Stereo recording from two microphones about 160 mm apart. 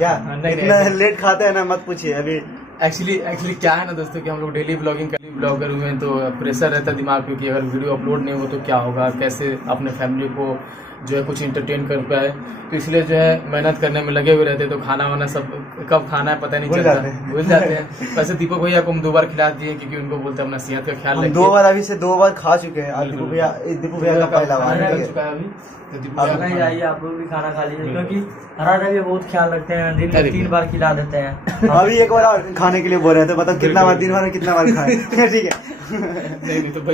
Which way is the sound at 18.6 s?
25° right (ahead or behind).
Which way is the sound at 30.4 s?
10° right (ahead or behind).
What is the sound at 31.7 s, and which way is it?
A man's voice, 15° left (ahead or behind).